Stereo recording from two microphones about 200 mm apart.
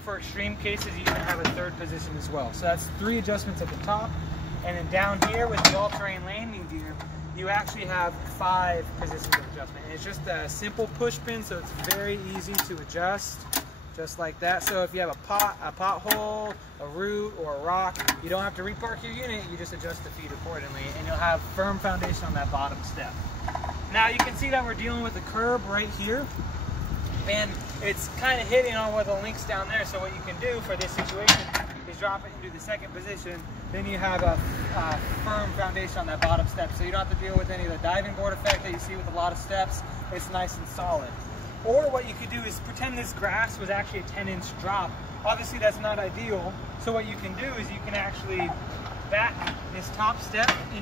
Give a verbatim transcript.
For extreme cases, you even have a third position as well. So that's three adjustments at the top. And then down here with the all-terrain landing gear, you actually have five positions of adjustment. And it's just a simple push pin, so it's very easy to adjust, just like that. So if you have a pot, a pothole, a root, or a rock, you don't have to repark your unit, you just adjust the feet accordingly, and you'll have firm foundation on that bottom step. Now you can see that we're dealing with a curb right here, and it's kind of hitting on where the link's down there. So what you can do for this situation is drop it into the second position. Then you have a, a firm foundation on that bottom step, so you don't have to deal with any of the diving board effect that you see with a lot of steps. It's nice and solid. Or what you could do is pretend this grass was actually a ten inch drop. Obviously that's not ideal, so what you can do is you can actually back this top step in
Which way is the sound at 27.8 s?
Centre (ahead or behind).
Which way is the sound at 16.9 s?
10° left (ahead or behind).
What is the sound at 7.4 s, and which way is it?
Speech, 15° left (ahead or behind).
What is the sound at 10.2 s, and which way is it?
Speech, 10° left (ahead or behind).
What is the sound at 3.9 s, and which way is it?
Speech, 10° left (ahead or behind).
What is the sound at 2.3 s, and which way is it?
Speech, 20° left (ahead or behind).